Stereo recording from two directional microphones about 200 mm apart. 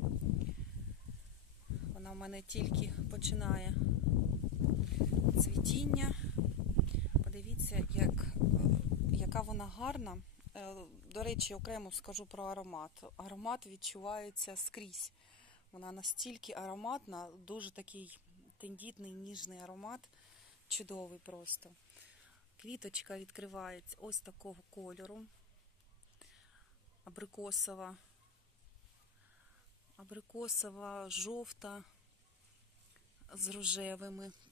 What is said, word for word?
Вона в мене тільки починає цвітіння. Подивіться, як, яка вона гарна. До речі, окремо скажу про аромат. Аромат відчувається скрізь. Вона настільки ароматна, дуже такий тендітний, ніжний аромат. Чудовий просто. Квіточка відкривається ось такого кольору. Абрикосова. Абрикосова, жовта, з рожевими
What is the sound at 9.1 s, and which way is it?
Speech, centre (ahead or behind).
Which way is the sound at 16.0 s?
Centre (ahead or behind).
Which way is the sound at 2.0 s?
Centre (ahead or behind).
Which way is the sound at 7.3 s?
5° right (ahead or behind).